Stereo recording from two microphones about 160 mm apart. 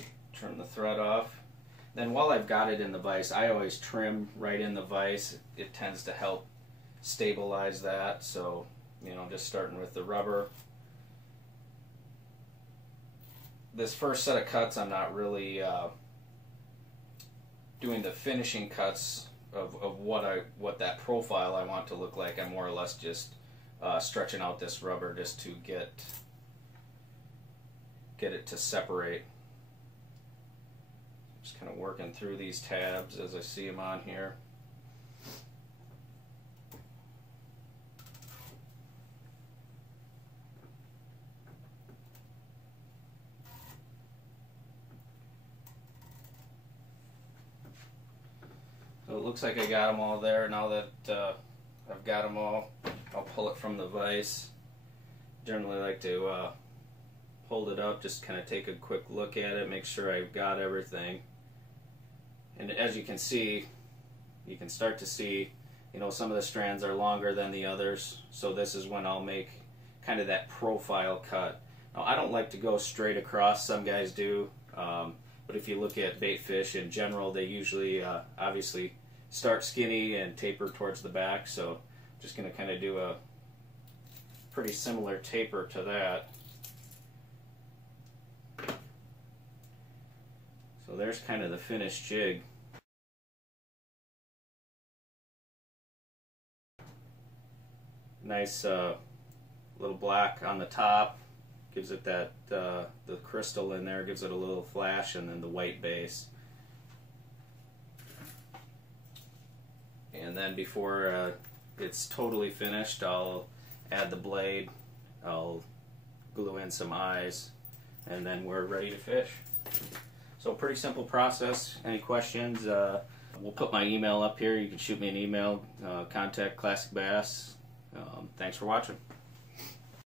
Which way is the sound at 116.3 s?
20° right (ahead or behind).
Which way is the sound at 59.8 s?
15° right (ahead or behind).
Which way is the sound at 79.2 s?
20° right (ahead or behind).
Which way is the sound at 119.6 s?
Centre (ahead or behind).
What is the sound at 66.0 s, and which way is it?
Speech, 15° right (ahead or behind).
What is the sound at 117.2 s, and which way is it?
Speech, centre (ahead or behind).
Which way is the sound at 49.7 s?
Centre (ahead or behind).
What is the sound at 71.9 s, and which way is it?
Speech, 15° right (ahead or behind).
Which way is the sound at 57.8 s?
15° right (ahead or behind).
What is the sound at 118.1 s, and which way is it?
Speech, 15° right (ahead or behind).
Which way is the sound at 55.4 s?
15° right (ahead or behind).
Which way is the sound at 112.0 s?
Centre (ahead or behind).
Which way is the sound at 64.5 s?
20° right (ahead or behind).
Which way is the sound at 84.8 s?
Centre (ahead or behind).